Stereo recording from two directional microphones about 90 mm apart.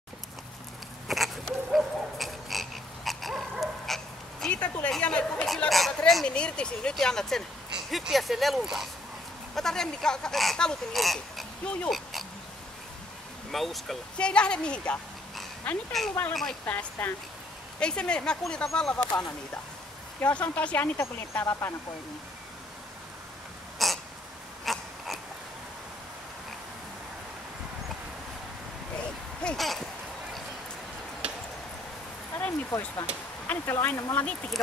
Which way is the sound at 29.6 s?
Centre (ahead or behind).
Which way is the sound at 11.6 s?
15° left (ahead or behind).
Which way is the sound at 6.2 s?
10° left (ahead or behind).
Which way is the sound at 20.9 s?
30° left (ahead or behind).